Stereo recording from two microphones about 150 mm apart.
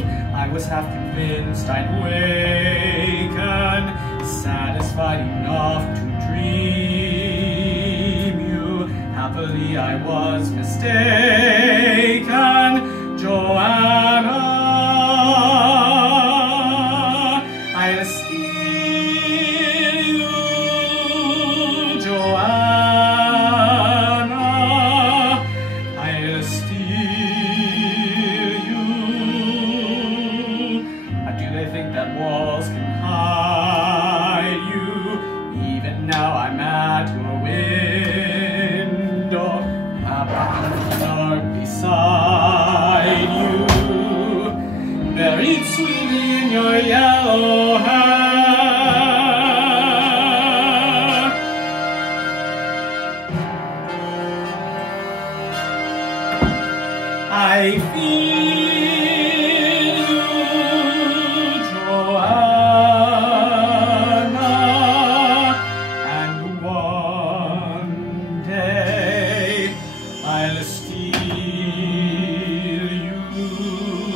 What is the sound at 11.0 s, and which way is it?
Music, 20° right (ahead or behind).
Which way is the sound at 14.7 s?
20° right (ahead or behind).